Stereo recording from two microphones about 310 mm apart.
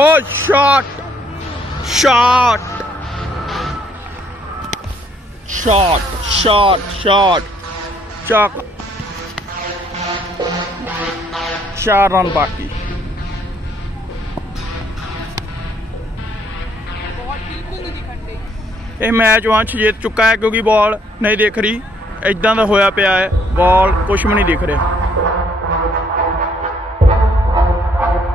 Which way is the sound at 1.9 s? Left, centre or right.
Centre.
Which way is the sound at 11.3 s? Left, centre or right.
Centre.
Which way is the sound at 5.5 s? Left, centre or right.
Right.